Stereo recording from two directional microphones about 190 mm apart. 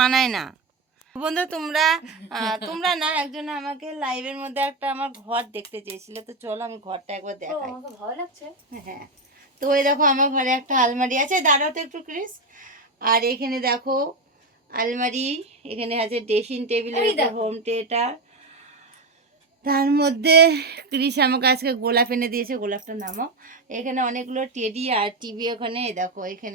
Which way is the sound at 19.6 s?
50° right (ahead or behind).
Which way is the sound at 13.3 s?
50° right (ahead or behind).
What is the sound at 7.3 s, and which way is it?
Speech, 45° right (ahead or behind).